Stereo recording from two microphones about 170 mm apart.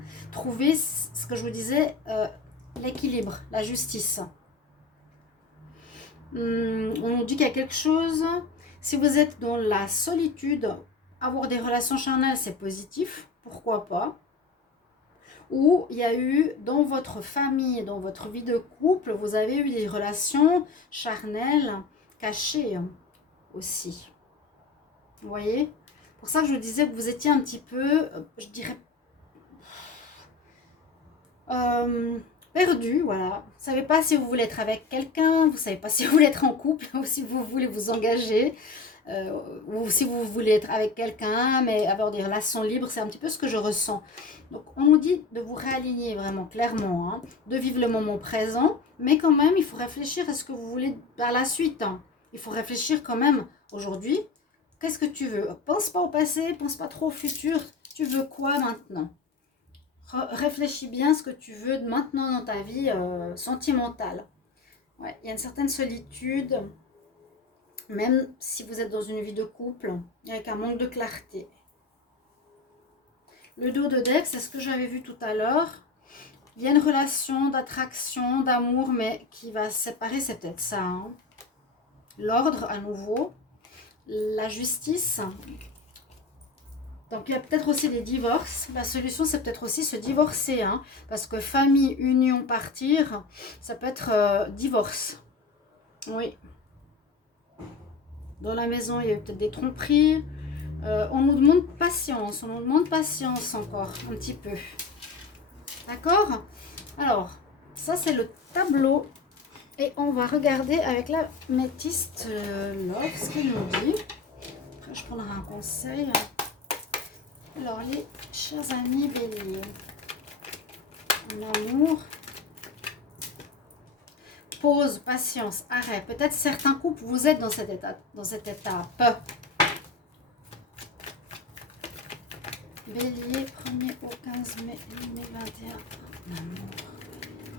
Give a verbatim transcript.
Trouver, ce que je vous disais, euh, l'équilibre, la justice. Hum, on nous dit qu'il y a quelque chose. Si vous êtes dans la solitude, avoir des relations charnelles, c'est positif. Pourquoi pas? Ou il y a eu, dans votre famille, dans votre vie de couple, vous avez eu des relations charnelles cachées aussi. Vous voyez? Pour ça que je vous disais que vous étiez un petit peu, je dirais, euh, perdu, voilà. Vous ne savez pas si vous voulez être avec quelqu'un, vous ne savez pas si vous voulez être en couple ou si vous voulez vous engager. Euh, ou si vous voulez être avec quelqu'un, mais avoir des relations libres, c'est un petit peu ce que je ressens. Donc, on nous dit de vous réaligner vraiment clairement, hein, de vivre le moment présent, mais quand même, il faut réfléchir à ce que vous voulez par la suite. Hein. Il faut réfléchir quand même aujourd'hui, qu'est-ce que tu veux? Pense pas au passé, pense pas trop au futur, tu veux quoi maintenant? Réfléchis bien à ce que tu veux maintenant dans ta vie euh, sentimentale. Ouais, il y a une certaine solitude. Même si vous êtes dans une vie de couple, avec un manque de clarté. Le dos de deck, c'est ce que j'avais vu tout à l'heure. Il y a une relation d'attraction, d'amour, mais qui va se séparer, c'est peut-être ça. Hein. L'ordre, à nouveau. La justice. Donc, il y a peut-être aussi des divorces. La solution, c'est peut-être aussi se divorcer. Hein, parce que famille, union, partir, ça peut être euh, divorce. Oui. Dans la maison, il y a peut-être des tromperies. Euh, on nous demande patience. On nous demande patience encore, un petit peu. D'accord? Alors, ça, c'est le tableau. Et on va regarder avec la métiste euh, Love ce qu'il nous dit. Après, je prendrai un conseil. Alors, les chers amis béliers. L'amour. Pause, patience, arrêt. Peut-être certains couples, vous êtes dans cette étape. Dans cette étape. Bélier, premier au quinze mai deux mille vingt et un. L'amour.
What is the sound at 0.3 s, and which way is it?
Speech, 55° left (ahead or behind).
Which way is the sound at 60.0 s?
60° left (ahead or behind).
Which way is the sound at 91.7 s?
65° left (ahead or behind).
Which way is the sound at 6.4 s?
50° left (ahead or behind).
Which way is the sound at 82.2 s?
55° left (ahead or behind).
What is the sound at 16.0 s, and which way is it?
Speech, 50° left (ahead or behind).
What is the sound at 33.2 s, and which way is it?
A woman's voice, 60° left (ahead or behind).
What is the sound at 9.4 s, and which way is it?
Speech, 50° left (ahead or behind).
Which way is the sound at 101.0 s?
60° left (ahead or behind).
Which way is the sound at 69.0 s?
60° left (ahead or behind).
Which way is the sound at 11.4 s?
55° left (ahead or behind).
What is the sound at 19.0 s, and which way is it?
Speech, 50° left (ahead or behind).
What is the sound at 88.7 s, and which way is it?
Speech, 60° left (ahead or behind).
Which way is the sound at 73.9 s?
60° left (ahead or behind).